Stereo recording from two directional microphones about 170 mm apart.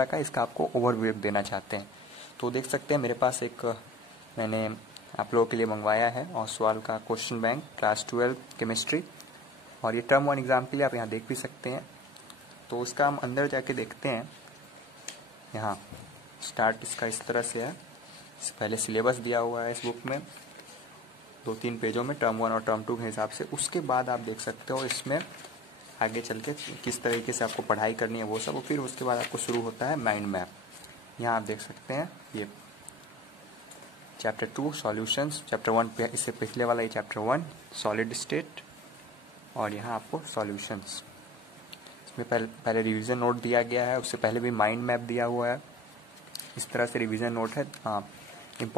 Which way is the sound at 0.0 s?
20° left (ahead or behind).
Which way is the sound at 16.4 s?
25° left (ahead or behind).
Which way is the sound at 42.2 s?
25° left (ahead or behind).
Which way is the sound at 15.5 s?
20° left (ahead or behind).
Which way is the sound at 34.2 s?
25° left (ahead or behind).